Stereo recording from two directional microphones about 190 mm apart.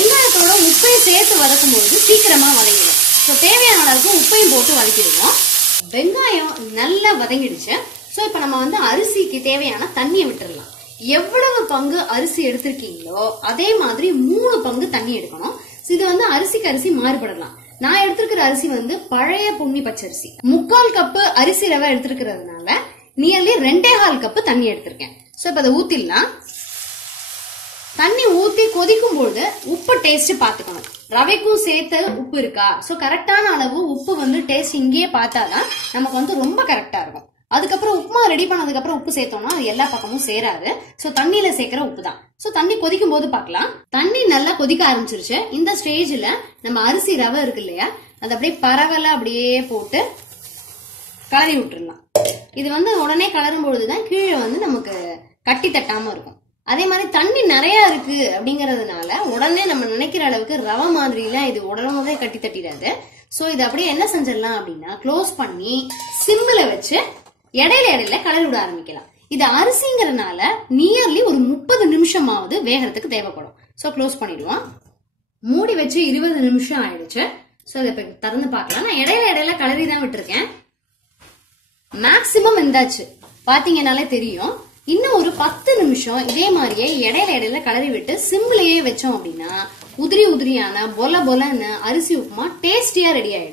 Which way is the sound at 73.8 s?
50° left (ahead or behind).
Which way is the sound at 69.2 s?
45° left (ahead or behind).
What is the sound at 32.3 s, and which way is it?
A woman's voice, 45° left (ahead or behind).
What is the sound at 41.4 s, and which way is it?
A woman's voice, 40° left (ahead or behind).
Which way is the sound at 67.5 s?
45° left (ahead or behind).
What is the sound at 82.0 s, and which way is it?
A woman's voice, 50° left (ahead or behind).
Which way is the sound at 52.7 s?
35° left (ahead or behind).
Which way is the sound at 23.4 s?
50° left (ahead or behind).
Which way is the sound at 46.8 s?
40° left (ahead or behind).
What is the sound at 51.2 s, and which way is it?
A woman's voice, 45° left (ahead or behind).